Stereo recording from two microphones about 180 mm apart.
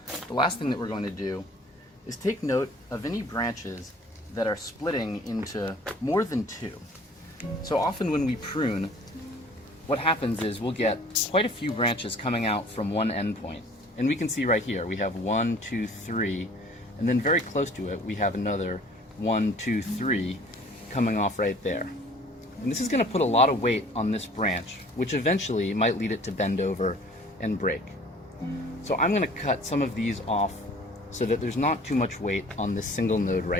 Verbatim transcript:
The last thing that we're going to do is take note of any branches that are splitting into more than two. So often when we prune, what happens is we'll get quite a few branches coming out from one end point. And we can see right here, we have one, two, three, and then very close to it, we have another one, two, three coming off right there. And this is going to put a lot of weight on this branch, which eventually might lead it to bend over and break. So I'm going to cut some of these off so that there's not too much weight on this single node right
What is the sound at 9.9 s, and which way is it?
Speech, 30° left (ahead or behind).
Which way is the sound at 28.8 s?
40° left (ahead or behind).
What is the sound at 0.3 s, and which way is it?
Speech, 25° left (ahead or behind).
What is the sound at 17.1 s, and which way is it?
Speech, 45° left (ahead or behind).